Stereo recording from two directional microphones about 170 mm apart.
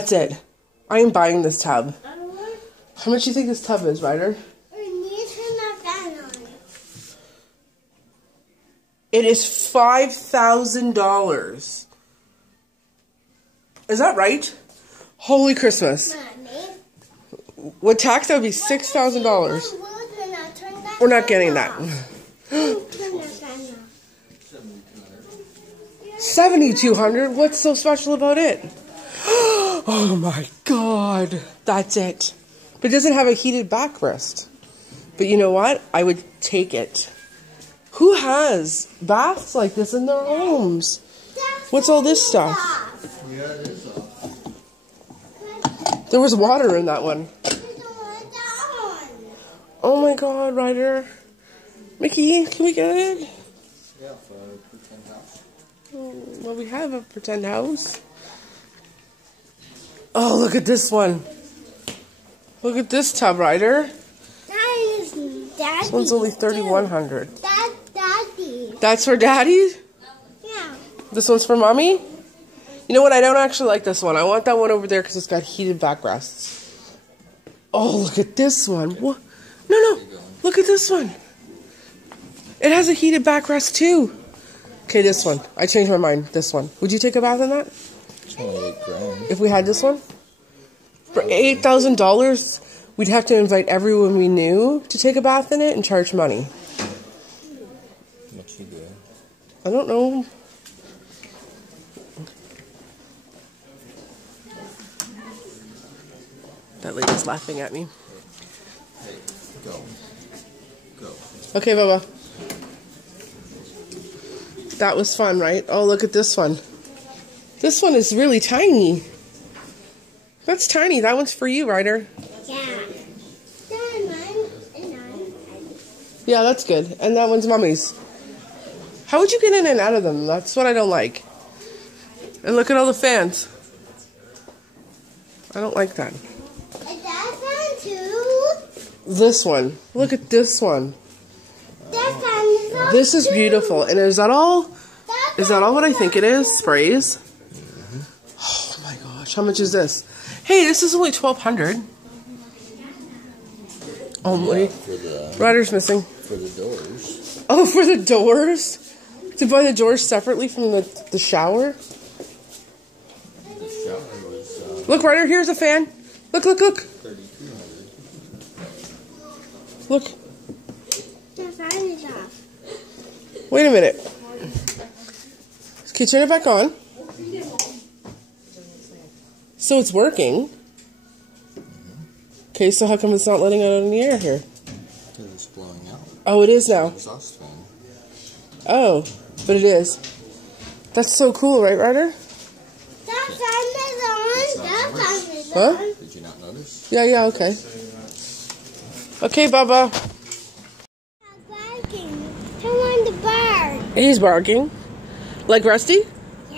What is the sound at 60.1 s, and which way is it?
Speech, 15° right (ahead or behind).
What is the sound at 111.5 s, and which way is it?
Speech, 30° left (ahead or behind).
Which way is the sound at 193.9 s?
10° left (ahead or behind).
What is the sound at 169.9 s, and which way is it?
Speech, 30° left (ahead or behind).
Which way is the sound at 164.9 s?
10° left (ahead or behind).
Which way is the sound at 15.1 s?
Centre (ahead or behind).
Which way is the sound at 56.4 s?
20° left (ahead or behind).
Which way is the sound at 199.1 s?
5° right (ahead or behind).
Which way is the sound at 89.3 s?
15° left (ahead or behind).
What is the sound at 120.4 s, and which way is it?
Speech, 35° left (ahead or behind).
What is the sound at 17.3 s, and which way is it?
Speech, 10° left (ahead or behind).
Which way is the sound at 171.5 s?
50° left (ahead or behind).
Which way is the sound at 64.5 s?
50° right (ahead or behind).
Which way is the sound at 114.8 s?
25° left (ahead or behind).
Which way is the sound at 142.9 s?
20° left (ahead or behind).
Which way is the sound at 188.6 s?
35° right (ahead or behind).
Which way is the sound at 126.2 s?
40° left (ahead or behind).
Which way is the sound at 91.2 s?
5° left (ahead or behind).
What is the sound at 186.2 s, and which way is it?
A woman's voice, 30° right (ahead or behind).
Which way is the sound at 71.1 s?
5° left (ahead or behind).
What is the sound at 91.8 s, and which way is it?
Speech, centre (ahead or behind).